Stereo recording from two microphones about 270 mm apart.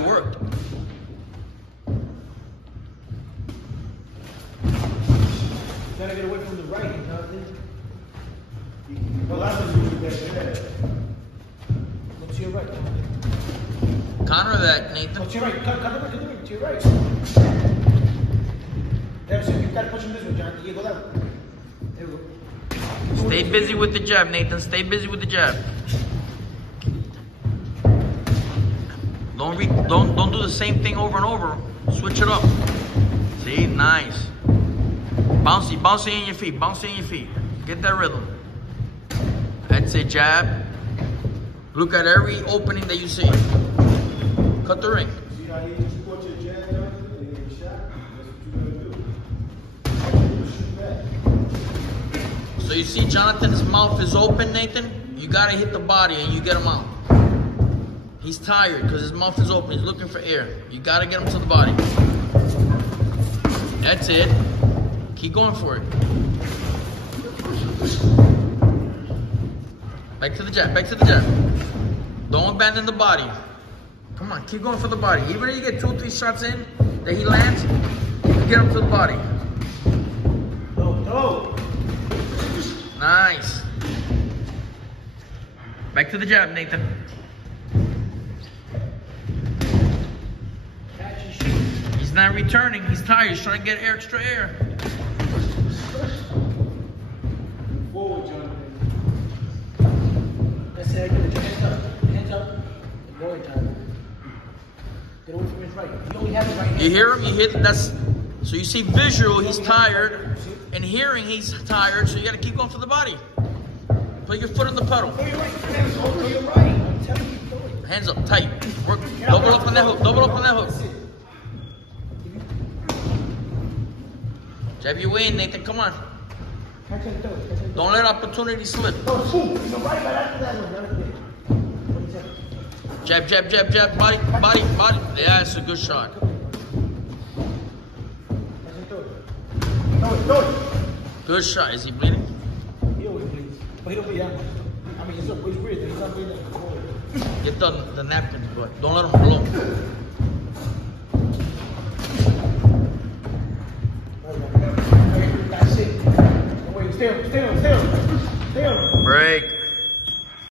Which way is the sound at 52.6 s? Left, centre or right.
Centre.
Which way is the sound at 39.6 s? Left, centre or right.
Centre.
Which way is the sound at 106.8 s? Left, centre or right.
Centre.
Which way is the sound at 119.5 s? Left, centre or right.
Left.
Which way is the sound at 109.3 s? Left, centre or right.
Centre.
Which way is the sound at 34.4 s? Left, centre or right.
Centre.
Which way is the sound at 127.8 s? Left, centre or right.
Centre.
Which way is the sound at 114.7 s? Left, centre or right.
Centre.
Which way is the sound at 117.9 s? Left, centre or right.
Centre.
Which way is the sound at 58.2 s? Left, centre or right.
Centre.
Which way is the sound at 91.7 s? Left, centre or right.
Centre.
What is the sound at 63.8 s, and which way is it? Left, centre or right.
Speech, left.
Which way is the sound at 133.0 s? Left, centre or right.
Left.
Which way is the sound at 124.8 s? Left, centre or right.
Centre.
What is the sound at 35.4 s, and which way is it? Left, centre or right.
A man's voice, centre.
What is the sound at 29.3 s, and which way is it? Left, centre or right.
A man's voice, centre.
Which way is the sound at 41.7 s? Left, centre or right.
Centre.